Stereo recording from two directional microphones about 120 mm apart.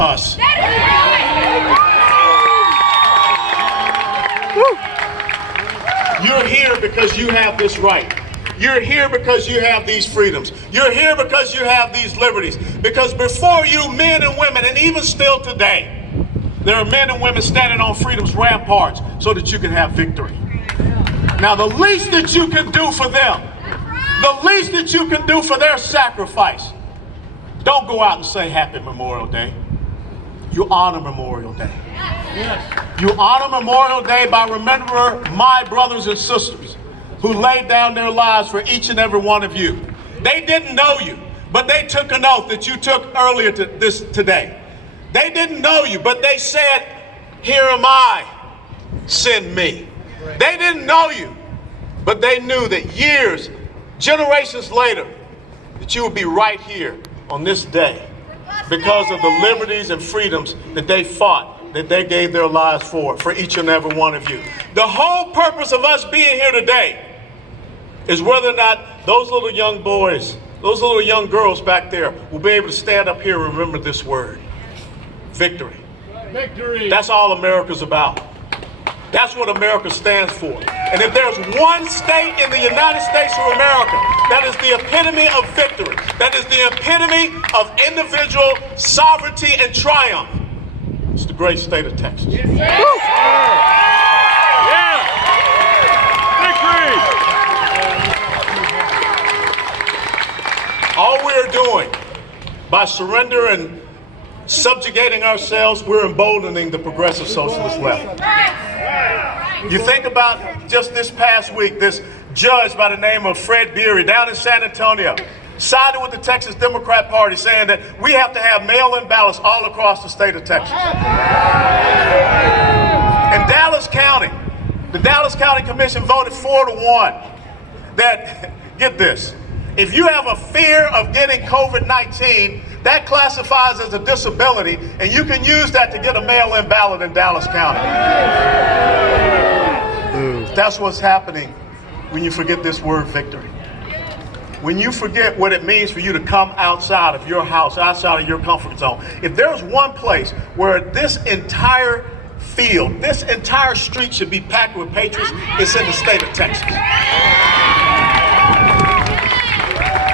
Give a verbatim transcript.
us. You're here because you have this right. You're here because you have these freedoms. You're here because you have these liberties. Because before you, men and women, and even still today, there are men and women standing on freedom's ramparts so that you can have victory. Now, the least that you can do for them, the least that you can do for their sacrifice, don't go out and say Happy Memorial Day. You honor Memorial Day. You honor Memorial Day by remembering my brothers and sisters who laid down their lives for each and every one of you. They didn't know you, but they took an oath that you took earlier to this today. They didn't know you, but they said, here am I, send me. They didn't know you, but they knew that years, generations later, that you would be right here on this day because of the liberties and freedoms that they fought, that they gave their lives for, for each and every one of you. The whole purpose of us being here today is whether or not those little young boys, those little young girls back there will be able to stand up here and remember this word, victory. Victory. That's all America's about. That's what America stands for. And if there's one state in the United States of America that is the epitome of victory, that is the epitome of individual sovereignty and triumph, it's the great state of Texas. Yes, sir. Yeah. Victory. All we're doing by surrender and subjugating ourselves, we're emboldening the progressive socialist left. You think about just this past week, this judge by the name of Fred Beery down in San Antonio sided with the Texas Democrat Party saying that we have to have mail-in ballots all across the state of Texas. In Dallas County, the Dallas County Commission voted four to one that, get this, if you have a fear of getting COVID nineteen, that classifies as a disability, and you can use that to get a mail-in ballot in Dallas County. That's what's happening when you forget this word victory. When you forget what it means for you to come outside of your house, outside of your comfort zone. If there's one place where this entire field, this entire street should be packed with patriots, it's in the state of Texas.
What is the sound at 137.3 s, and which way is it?
A man's voice, 25° right (ahead or behind).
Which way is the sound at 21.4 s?
15° right (ahead or behind).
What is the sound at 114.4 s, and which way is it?
A man's voice, 20° right (ahead or behind).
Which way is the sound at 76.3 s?
50° right (ahead or behind).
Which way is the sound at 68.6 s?
20° right (ahead or behind).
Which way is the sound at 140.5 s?
25° right (ahead or behind).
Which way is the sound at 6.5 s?
90° right.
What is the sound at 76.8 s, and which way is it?
A man's voice, 20° right (ahead or behind).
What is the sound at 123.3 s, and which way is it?
A man's voice, 25° right (ahead or behind).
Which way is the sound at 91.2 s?
20° right (ahead or behind).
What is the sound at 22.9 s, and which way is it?
A man's voice, 15° right (ahead or behind).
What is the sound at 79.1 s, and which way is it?
A man's voice, 20° right (ahead or behind).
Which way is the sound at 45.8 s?
20° right (ahead or behind).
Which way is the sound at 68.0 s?
20° right (ahead or behind).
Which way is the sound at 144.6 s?
25° right (ahead or behind).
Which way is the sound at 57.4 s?
15° right (ahead or behind).